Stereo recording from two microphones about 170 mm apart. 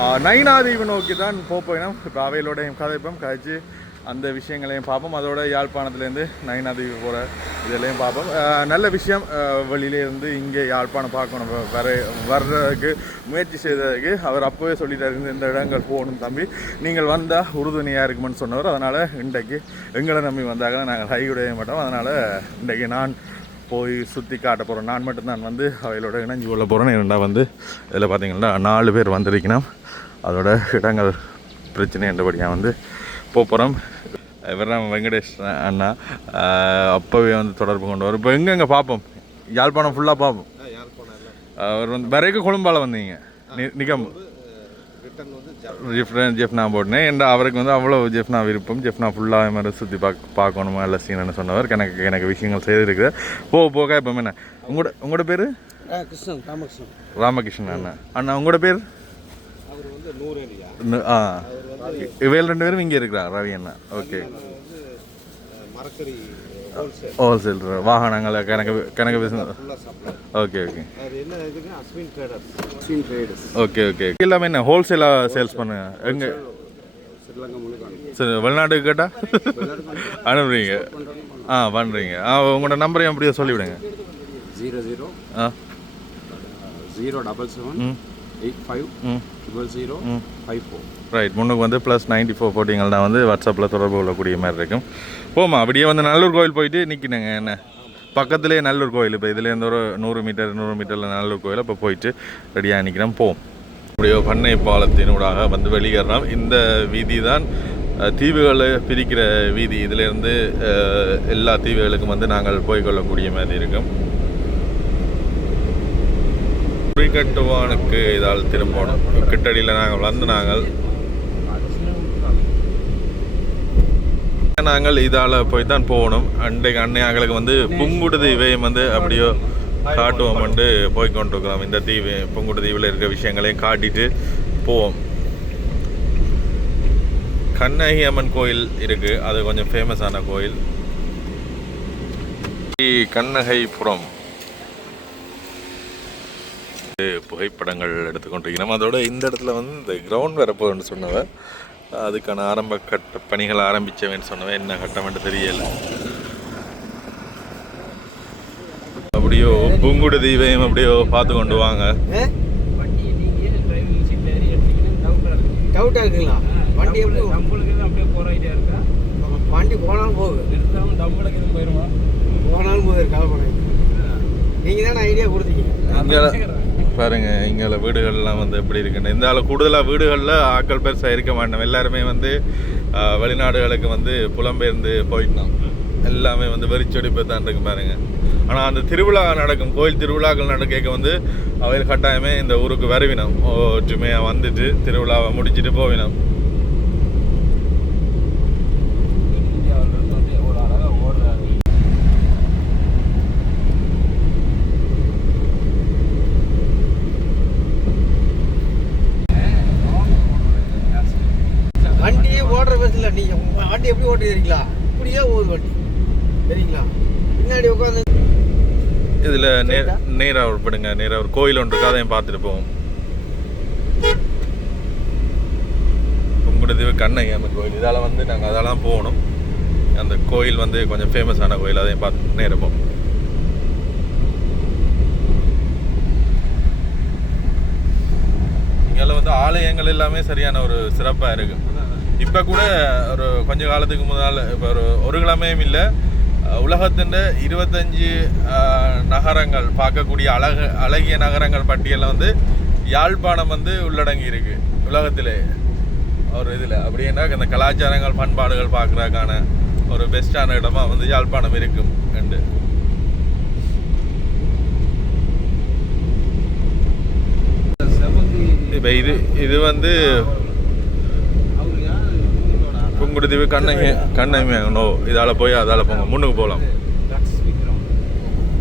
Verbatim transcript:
நயினாதீவு நோக்கி தான் போயினோம். இப்போ அவைகளோடையும் கதைப்போம், கதைச்சு அந்த விஷயங்களையும் பார்ப்போம். அதோட யாழ்ப்பாணத்துலேருந்து நயினாதீவு போகிற இதெல்லாம் பார்ப்போம். நல்ல விஷயம், வெளியிலேருந்து இங்கே யாழ்ப்பாணம் பார்க்கணும் வர வர்றதுக்கு முயற்சி செய்ததுக்கு அவர் அப்போவே சொல்லிட்டாரு, இந்த இடங்கள் போகணும் தம்பி, நீங்கள் வந்தால் உறுதுணையாக இருக்குமென்னு சொன்னவர். அதனால் இன்றைக்கு எங்களை நம்பி வந்தாங்க, நாங்கள் ஹைவிடைய மாட்டோம். அதனால் இன்றைக்கு நான் போய் சுற்றி காட்ட போகிறோம். நான் மட்டும்தான் வந்து அவைகளோட இணைஞ்சு கொள்ள போகிறேன். இரண்டா வந்து இதில் பார்த்தீங்கன்னா நாலு பேர் வந்திருக்கணும். அதோட இடங்கள் பிரச்சனை என்றபடியாக வந்து போகிறோம். இவரெல்லாம் வெங்கடேஷ் அண்ணா அப்போவே வந்து தொடர்பு கொண்டு வரும். இப்போ எங்கெங்கே பார்ப்போம், யாழ்ப்பாணம் ஃபுல்லாக பார்ப்போம். அவர் வந்து வரைக்கும் கொழும்பால் வந்தீங்க நிகம் ஜெஃப்ரன் ஜெஃப்னா போட்டேன். என்ற அவருக்கு வந்து அவ்வளோ ஜெஃப்னா விருப்பம், ஜெஃப்னா ஃபுல்லாக மாதிரி சுற்றி பார்க்க பார்க்கணுமா இல்லை சீனன்னு சொன்னவர். எனக்கு எனக்கு விஷயங்கள் செய்திருக்குது. போக போக இப்போ என்ன உங்களோட உங்களோட பேர்? கிருஷ்ணன் ராமகிருஷ்ணன் ராமகிருஷ்ணன் அண்ணா. அண்ணா உங்களோட பேர்? ஆ இவையில் ரெண்டு பேரும் இங்கே இருக்கிறார். ரவி அண்ணா. ஓகே, ஹோல்சேல் வாகனங்கள் கணக்கு கணக்கு business. Okay okay okay okay எல்லாமே என்ன ஹோல்சேலாக சேல்ஸ் பண்ணுங்க. எங்கே சரி, வெளிநாட்டுக்கு கேட்டால் அனுப்புறீங்க? ஆ பண்ணுறீங்க. ஆ உங்களோட நம்பரையும் அப்படியே சொல்லிவிடுங்க. ஜீரோ ஜீரோ ஆ zero double seven eight five triple zero five four. Right, முன்னுக்கு வந்து ப்ளஸ் நைன்ட்டி ஃபோர் போட்டிங்கன்னா வந்து வாட்ஸ்அப்பில் தொடர்பு கொள்ளக்கூடிய மாதிரி இருக்கும். போமா அப்படியே வந்து நல்லூர் கோயில் போயிட்டு நிற்கினுங்க. என்ன பக்கத்துலேயே நல்லூர் கோயில், இப்போ இதுலேருந்து ஒரு நூறு மீட்டர் நூறு மீட்டரில் நல்லூர் கோயில். இப்போ போயிட்டு ரெடியாக நிற்கிறோம். போவோம். அப்படியோ பண்ணை பாலத்தினூடாக வந்து வெளியேறோம். இந்த வீதி தான் தீவுகளை பிரிக்கிற வீதி. இதிலேருந்து எல்லா தீவுகளுக்கும் வந்து நாங்கள் போய்கொள்ளக்கூடிய மாதிரி இருக்கும். குறிக்கட்டுவானுக்கு இதால் திரும்பணும். கிட்டடியில் நாங்கள் வந்து நாங்கள் நாங்கள் இதால் போய் தான் போகணும். அன்றைக்கு அன்னையாங்களுக்கு வந்து புங்குடு தீவையும் வந்து அப்படியோ காட்டுவோம் வந்து போய்கொண்டிருக்கிறோம். இந்த தீவு புங்குடு தீவில் இருக்கிற விஷயங்களையும் காட்டிட்டு போவோம். கண்ணகி அம்மன் கோயில் இருக்குது, அது கொஞ்சம் ஃபேமஸான கோயில். கண்ணகைபுரம் புகைப்படங்கள் எடுத்துக்கொண்டிருக்கிறோம். அதோட இந்த இடத்துல வந்து இந்த கிரவுண்ட் வரப்போகுதுன்னு சொன்னவன், அதுக்கான ஆரம்ப கட்ட பணிகளை ஆரம்பித்தவன் சொன்னவன். என்ன கட்டமென்று தெரியலை. அப்படியோ பூங்குடு தீவையும் அப்படியோ பார்த்து கொண்டு வாங்க. வண்டி போனாலும் போகுது, போனாலும் போகுது. கவலை நீங்கள் தானே ஐடியா கொடுத்தீங்க. பாருங்க இங்கே வீடுகள்லாம் வந்து எப்படி இருக்குன்னு. இந்த ஆள் கூடுதலாக வீடுகளில் ஆக்கள் பெருசாக இருக்க மாட்டோம். எல்லாருமே வந்து வெளிநாடுகளுக்கு வந்து புலம்பெயர்ந்து போயிட்டோம். எல்லாமே வந்து வெறிச்சொடிப்பு தான் இருக்கு பாருங்க. ஆனால் அந்த திருவிழா நடக்கும், கோயில் திருவிழாக்கள் நடக்க வந்து அவையில் கட்டாயமே இந்த ஊருக்கு வருவினோம். ஒற்றுமையாக வந்துட்டு திருவிழாவை முடிச்சுட்டு போவினோம். வண்டி எப்படி ஓட்டுறீங்களா? இப்படியே ஒரு வண்டி சரிங்களா? பின்னாடி உட்காந்து இதில் நே நேராக விடுங்க. நேராக ஒரு கோயில் ஒன்று இருக்கு, அதையும் பார்த்துட்டு போவோம். உங்களோட தீவு கண்ணகி அம்மன் கோயில். இதால் வந்து நாங்கள் அதெல்லாம் போகணும். அந்த கோயில் வந்து கொஞ்சம் ஃபேமஸான கோயில், அதையும் பார்த்து நேராக போவோம். இங்கே வந்து ஆலயங்கள் எல்லாமே சரியான ஒரு சிறப்பாக இருக்குது. இப்போ கூட ஒரு கொஞ்ச காலத்துக்கு முதல், இப்போ ஒரு ஒரு கிழமையும் இல்லை, உலகத்தின் இருபத்தஞ்சு நகரங்கள் பார்க்கக்கூடிய அழகு அழகிய நகரங்கள் பட்டியலில் வந்து யாழ்ப்பாணம் வந்து உள்ளடங்கி இருக்கு உலகத்திலே. ஒரு இதில் அப்படின்னா அந்த கலாச்சாரங்கள் பண்பாடுகள் பார்க்குறதுக்கான ஒரு பெஸ்டான இடமா வந்து யாழ்ப்பாணம் இருக்கும் என்று. இப்போ இது இது வந்து புங்குடு தீவு கண்ணகி கண்ணகி நோ. இதால் போய் அதால் போங்க, முன்னுக்கு போகலாம்.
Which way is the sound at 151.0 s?
25° left (ahead or behind).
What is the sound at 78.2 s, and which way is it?
Speech, 10° left (ahead or behind).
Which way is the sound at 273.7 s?
25° left (ahead or behind).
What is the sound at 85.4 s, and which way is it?
Speech, 5° left (ahead or behind).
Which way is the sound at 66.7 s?
15° left (ahead or behind).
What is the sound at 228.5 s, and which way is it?
Speech, 10° right (ahead or behind).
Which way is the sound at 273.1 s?
10° left (ahead or behind).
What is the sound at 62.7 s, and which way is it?
Speech, 25° left (ahead or behind).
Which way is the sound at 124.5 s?
Centre (ahead or behind).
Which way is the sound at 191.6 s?
15° left (ahead or behind).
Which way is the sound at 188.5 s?
5° left (ahead or behind).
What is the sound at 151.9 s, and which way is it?
Speech, 5° right (ahead or behind).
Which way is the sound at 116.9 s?
5° left (ahead or behind).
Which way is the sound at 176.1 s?
20° left (ahead or behind).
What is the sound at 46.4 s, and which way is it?
Speech, 5° left (ahead or behind).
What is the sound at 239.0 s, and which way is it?
Speech, 10° right (ahead or behind).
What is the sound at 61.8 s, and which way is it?
Speech, 5° left (ahead or behind).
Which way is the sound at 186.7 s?
10° right (ahead or behind).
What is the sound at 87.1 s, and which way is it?
Speech, 5° left (ahead or behind).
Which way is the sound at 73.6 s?
Centre (ahead or behind).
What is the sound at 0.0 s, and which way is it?
Speech, 20° left (ahead or behind).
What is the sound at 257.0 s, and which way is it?
Speech, 10° right (ahead or behind).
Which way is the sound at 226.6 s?
5° left (ahead or behind).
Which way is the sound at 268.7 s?
10° left (ahead or behind).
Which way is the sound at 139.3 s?
5° left (ahead or behind).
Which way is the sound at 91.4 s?
15° left (ahead or behind).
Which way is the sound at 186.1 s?
10° left (ahead or behind).